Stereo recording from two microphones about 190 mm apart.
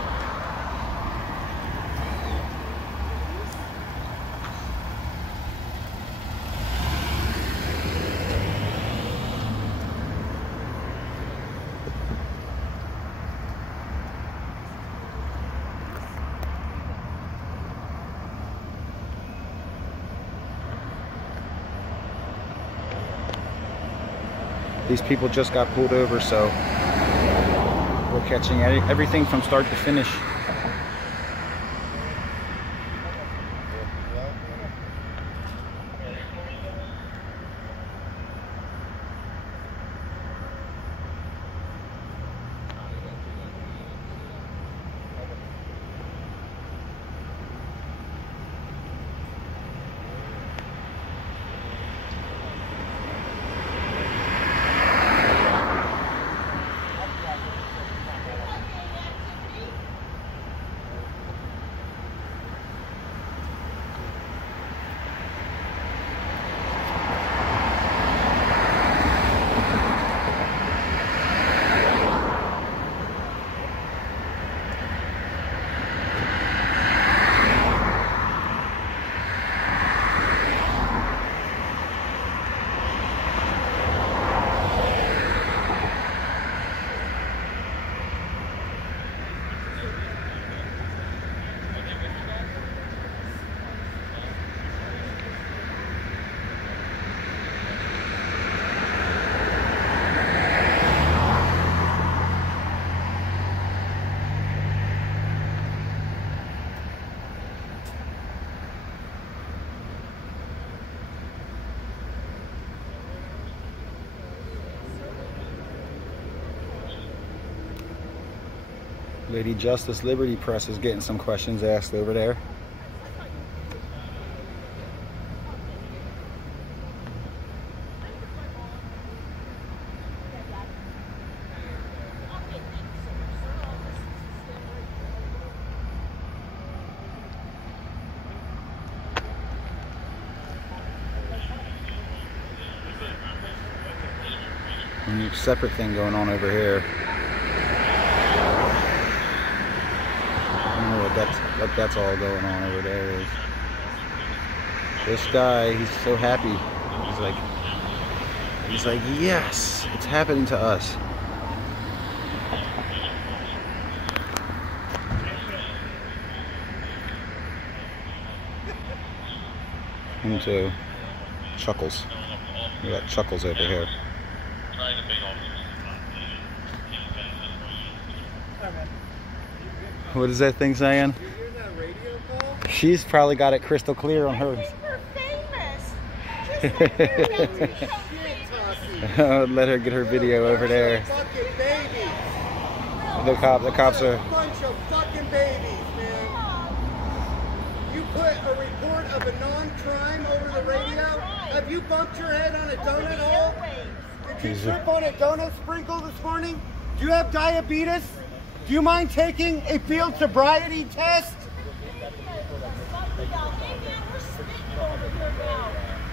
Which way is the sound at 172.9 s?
Centre (ahead or behind).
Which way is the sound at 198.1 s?
60° right (ahead or behind).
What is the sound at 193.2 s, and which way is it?
Speech, 5° left (ahead or behind).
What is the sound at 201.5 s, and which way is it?
Speech, 60° right (ahead or behind).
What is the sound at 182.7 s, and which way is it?
Speech, 10° right (ahead or behind).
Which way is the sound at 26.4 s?
50° right (ahead or behind).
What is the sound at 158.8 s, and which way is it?
Speech, centre (ahead or behind).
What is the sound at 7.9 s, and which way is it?
Vehicle, 50° right (ahead or behind).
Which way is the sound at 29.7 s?
60° right (ahead or behind).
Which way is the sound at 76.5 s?
55° right (ahead or behind).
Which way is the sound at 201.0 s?
60° right (ahead or behind).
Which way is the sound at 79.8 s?
65° right (ahead or behind).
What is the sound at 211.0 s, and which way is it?
Speech, 40° right (ahead or behind).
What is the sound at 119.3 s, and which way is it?
Speech, 10° left (ahead or behind).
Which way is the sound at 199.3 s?
60° right (ahead or behind).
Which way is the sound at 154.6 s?
60° left (ahead or behind).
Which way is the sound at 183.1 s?
5° left (ahead or behind).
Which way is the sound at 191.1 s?
55° right (ahead or behind).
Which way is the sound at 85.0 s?
55° right (ahead or behind).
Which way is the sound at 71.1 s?
50° right (ahead or behind).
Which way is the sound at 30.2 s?
60° right (ahead or behind).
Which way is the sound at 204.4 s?
40° right (ahead or behind).